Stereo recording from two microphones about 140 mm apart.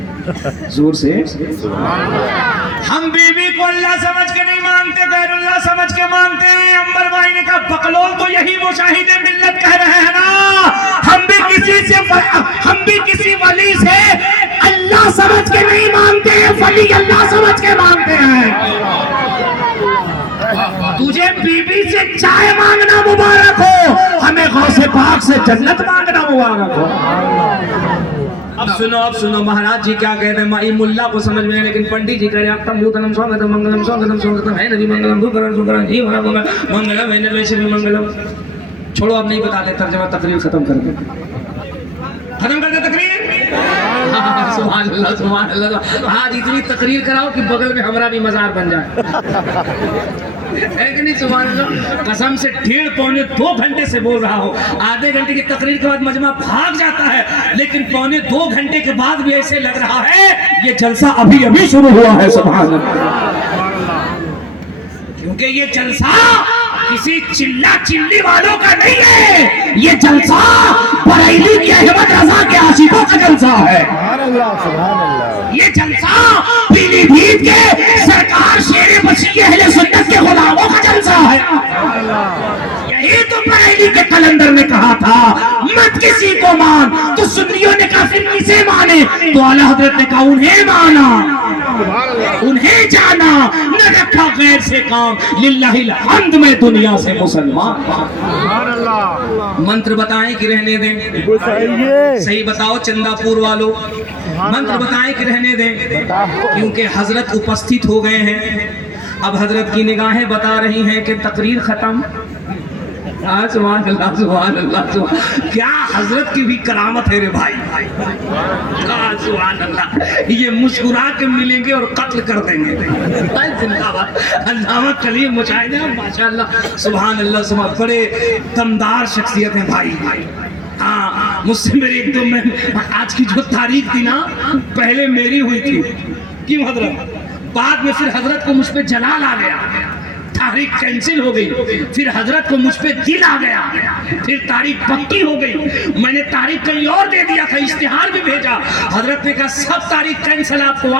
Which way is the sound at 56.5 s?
40° left (ahead or behind).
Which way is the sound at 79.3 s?
40° left (ahead or behind).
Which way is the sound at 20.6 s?
25° left (ahead or behind).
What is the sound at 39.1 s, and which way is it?
A man's voice, 40° left (ahead or behind).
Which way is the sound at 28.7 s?
15° left (ahead or behind).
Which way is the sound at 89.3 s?
40° left (ahead or behind).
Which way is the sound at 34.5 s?
10° left (ahead or behind).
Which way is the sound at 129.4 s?
25° left (ahead or behind).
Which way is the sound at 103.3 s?
20° left (ahead or behind).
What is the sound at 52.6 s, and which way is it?
A man's voice, 45° left (ahead or behind).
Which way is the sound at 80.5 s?
40° left (ahead or behind).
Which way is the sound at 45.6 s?
35° left (ahead or behind).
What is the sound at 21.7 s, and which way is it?
A man's voice, 25° left (ahead or behind).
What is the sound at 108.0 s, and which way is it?
Speech, 25° left (ahead or behind).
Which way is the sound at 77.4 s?
40° left (ahead or behind).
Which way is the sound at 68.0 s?
45° left (ahead or behind).